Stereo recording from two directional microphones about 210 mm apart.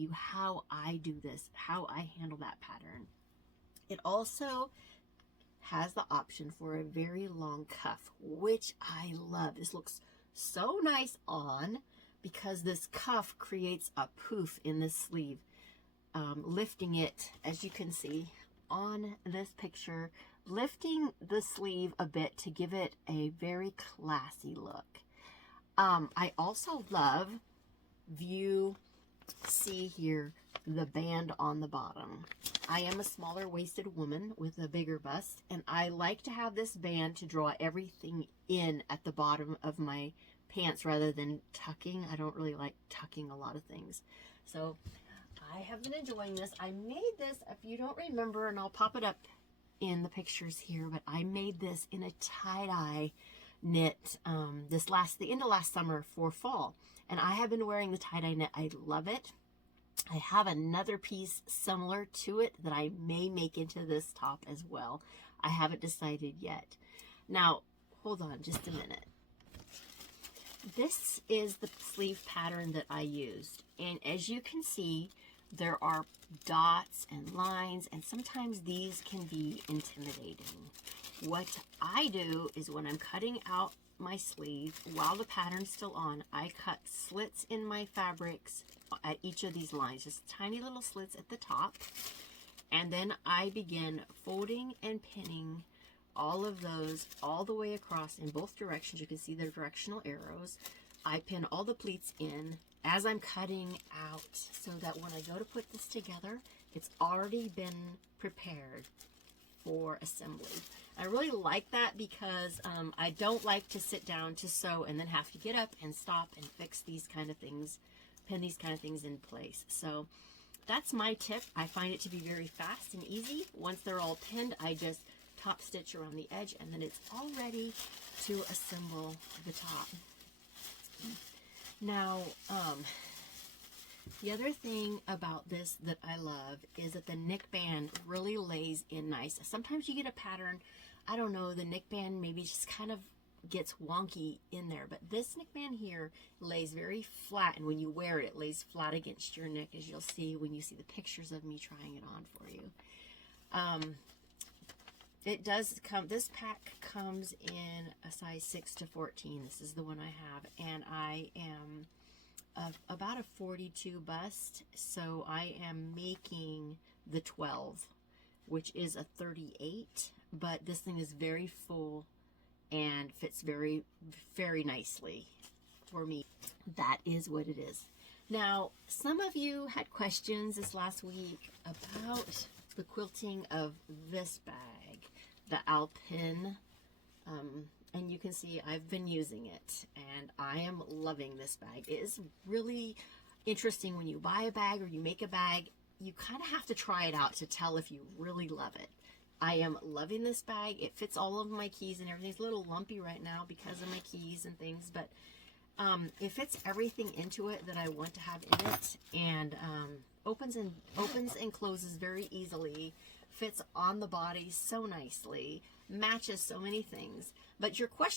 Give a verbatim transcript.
you how I do this, how I handle that pattern. It also has the option for a very long cuff, which I love. This looks so nice on because this cuff creates a poof in this sleeve, um, lifting it, as you can see on this picture, lifting the sleeve a bit to give it a very classy look. Um, I also love, view, see here, the band on the bottom. I am a smaller waisted woman with a bigger bust, and I like to have this band to draw everything in at the bottom of my pants rather than tucking. I don't really like tucking a lot of things. So I have been enjoying this. I made this, if you don't remember, and I'll pop it up in the pictures here, but I made this in a tie-dye knit um, this last, the end of last summer for fall. And I have been wearing the tie-dye knit. I love it. I have another piece similar to it that I may make into this top as well. I haven't decided yet. Now, hold on just a minute. This is the sleeve pattern that I used. And as you can see, there are dots and lines, and sometimes these can be intimidating. What I do is when I'm cutting out my sleeve, while the pattern's still on, I cut slits in my fabrics at each of these lines, just tiny little slits at the top, and then I begin folding and pinning all of those all the way across in both directions. You can see they're directional arrows. I pin all the pleats in as I'm cutting out so that when I go to put this together, it's already been prepared for assembly. I really like that because um, I don't like to sit down to sew and then have to get up and stop and fix these kind of things, pin these kind of things in place. So that's my tip. I find it to be very fast and easy. Once they're all pinned, I just top stitch around the edge and then it's all ready to assemble the top. Now, um, the other thing about this that I love is that the neckband really lays in nice. Sometimes you get a pattern, I don't know, the neckband maybe just kind of gets wonky in there, but this neckband here lays very flat, and when you wear it, it lays flat against your neck, as you'll see when you see the pictures of me trying it on for you. Um, it does come, this pack comes in a size six to fourteen. This is the one I have, and I am Of about a forty-two bust, so I am making the twelve, which is a thirty-eight, but this thing is very full and fits very, very nicely for me. That is what it is. Now, some of you had questions this last week about the quilting of this bag, the Alpin, um, and you can see I've been using it and I am loving this bag. It is really interesting when you buy a bag or you make a bag, you kind of have to try it out to tell if you really love it. I am loving this bag. It fits all of my keys and everything's a little lumpy right now because of my keys and things, but um, it fits everything into it that I want to have in it, and um, opens and opens and closes very easily, fits on the body so nicely, matches so many things. But your question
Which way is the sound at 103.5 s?
15° left (ahead or behind).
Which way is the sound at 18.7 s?
25° left (ahead or behind).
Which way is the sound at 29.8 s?
15° left (ahead or behind).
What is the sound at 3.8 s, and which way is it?
A woman's voice, 15° left (ahead or behind).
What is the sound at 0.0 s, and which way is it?
A woman's voice, 15° left (ahead or behind).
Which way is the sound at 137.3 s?
40° left (ahead or behind).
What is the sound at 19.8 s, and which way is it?
A woman's voice, 5° left (ahead or behind).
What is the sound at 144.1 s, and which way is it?
Speech, 40° left (ahead or behind).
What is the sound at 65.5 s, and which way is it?
Speech, 15° left (ahead or behind).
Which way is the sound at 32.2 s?
25° left (ahead or behind).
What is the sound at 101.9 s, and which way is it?
Speech, 15° left (ahead or behind).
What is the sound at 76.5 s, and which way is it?
Speech, 5° left (ahead or behind).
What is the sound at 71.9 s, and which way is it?
Speech, 10° left (ahead or behind).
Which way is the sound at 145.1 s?
10° left (ahead or behind).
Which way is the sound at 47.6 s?
20° left (ahead or behind).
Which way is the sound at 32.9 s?
15° left (ahead or behind).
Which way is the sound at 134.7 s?
15° left (ahead or behind).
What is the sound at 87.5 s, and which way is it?
Speech, 10° left (ahead or behind).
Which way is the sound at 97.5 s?
10° left (ahead or behind).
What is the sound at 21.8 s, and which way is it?
Speech, 5° left (ahead or behind).